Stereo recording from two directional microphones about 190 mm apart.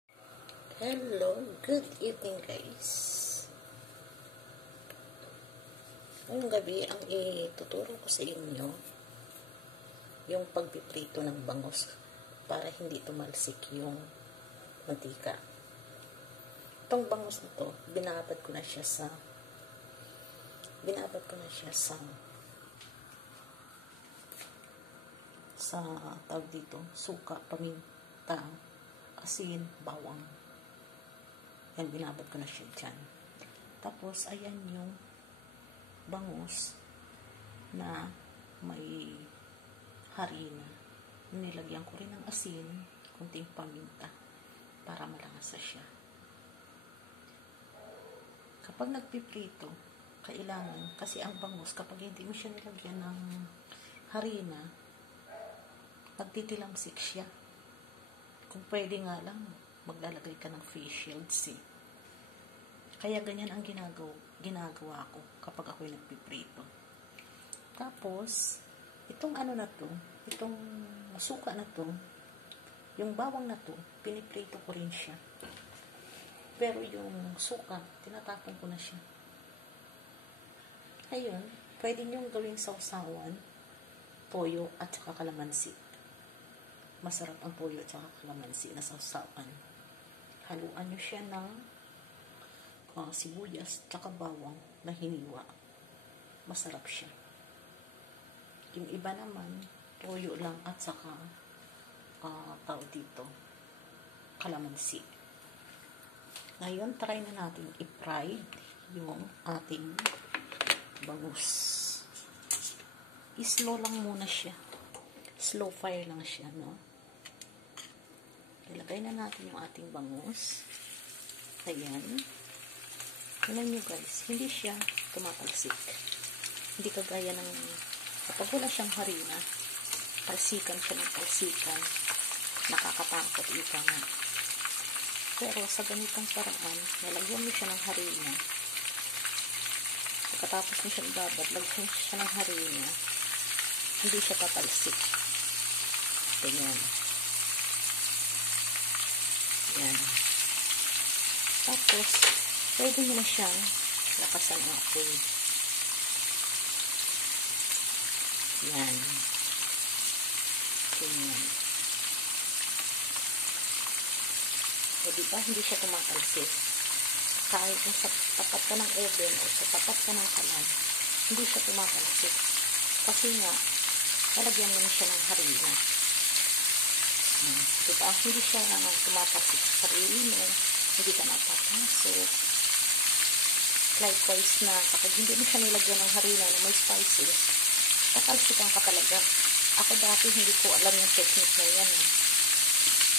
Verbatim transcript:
Hello, good evening guys. Ngayong gabi ang ituturo ko sa inyo yung pagpiprito ng bangus para hindi tumalsik yung mantika. Itong bangus na to, binabad ko na siya sa binabad ko na siya sa sa tawag dito, suka, paminta, asin, bawang. Yan, binabad ko na siya dyan. Tapos, ayan yung bangus na may harina. Nilagyan ko rin ng asin, kunting paminta, para malasa siya. Kapag nagpiprito, kailangan, kasi ang bangus, kapag hindi mo siya nilagyan ng harina, nagtitilamsik siya. Kung pwede nga lang, maglalagay ka ng face shields eh. Kaya ganyan ang ginagawa, ginagawa ko kapag ako'y nagpiprito. Tapos, itong ano na to, itong suka na to, yung bawang na to, piniprito ko rin siya. Pero yung suka, tinatapon ko na siya. Ayun, pwede niyong gawing sausawan, toyo at saka kalamansi. Masarap ang toyo at saka kalamansi na sausawan. Haluan nyo siya ng uh, sibuyas at saka bawang na hiniwa. Masarap siya. Yung iba naman, toyo lang at saka uh, tao dito, kalamansi. Ngayon, try na natin i-fry yung ating bangus. I-slow lang muna siya. Slow fire lang siya, no? Ilagay na natin yung ating bangus. Ayan. Alam nyo guys, hindi siya tumatalsik. Hindi kagaya ng, kapag wala siyang harina, talsikan siya ng talsikan. Nakakatakot ika nga. Pero sa ganitong paraan, nalagyan mo siya ng harina. Pagkatapos mo siya ibabad, lagyan siya ng harina. Hindi siya tatalsik. Ganyan. Yan. Tapos, pwede mo na siyang lakasan ang apoy. Yan. Ganyan. O diba, hindi siya tumatalsik. Kahit kung sa tapat ka ng oven o sa tapat ka ng kalan, hindi siya tumatalsik. Kasi nga, nalagyan mo na siya ng harina. Hmm. Diba? Hindi siya uh, tumatasik sa sarili mo, hindi ka napapasok. Likewise na, kapag hindi mo siya nilagyan ng harina na may spices, tatalsikan ka talaga. Ako dati hindi ko alam yung technique na yan. Eh.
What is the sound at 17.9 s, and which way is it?
Speech, 15° right (ahead or behind).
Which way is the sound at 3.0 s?
55° right (ahead or behind).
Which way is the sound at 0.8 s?
15° right (ahead or behind).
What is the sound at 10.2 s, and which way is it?
Speech, 20° right (ahead or behind).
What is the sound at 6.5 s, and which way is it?
Speech, 20° right (ahead or behind).